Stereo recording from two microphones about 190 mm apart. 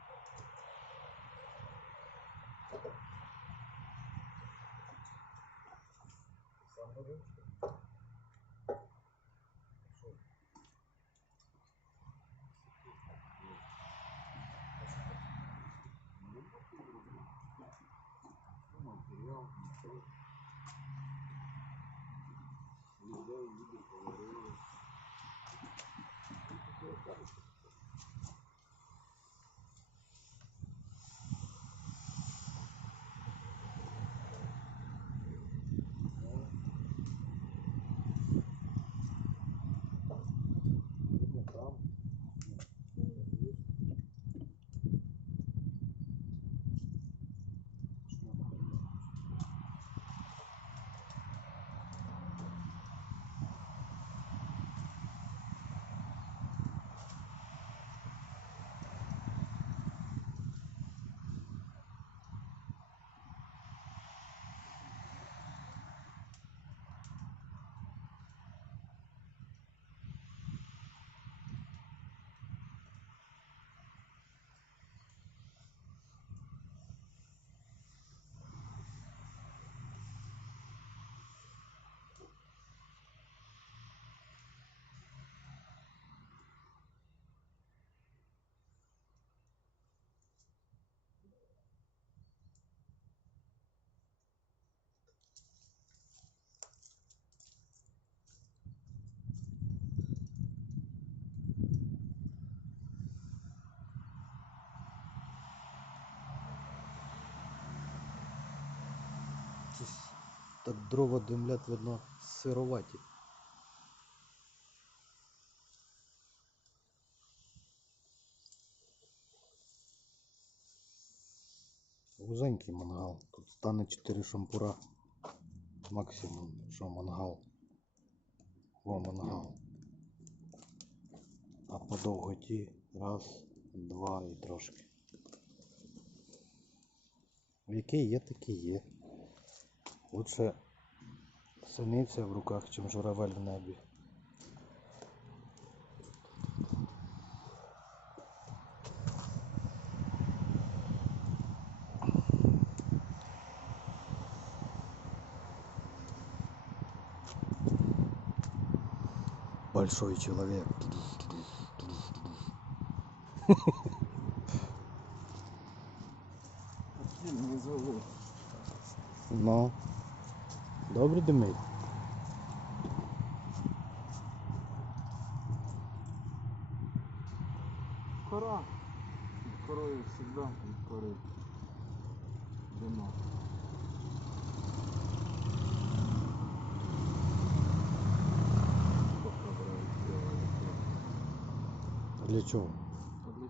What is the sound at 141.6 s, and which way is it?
Speech, 10° left (ahead or behind).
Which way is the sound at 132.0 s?
10° left (ahead or behind).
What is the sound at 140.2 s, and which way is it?
Speech, 15° left (ahead or behind).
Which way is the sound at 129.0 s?
5° left (ahead or behind).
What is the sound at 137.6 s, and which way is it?
Speech, 10° left (ahead or behind).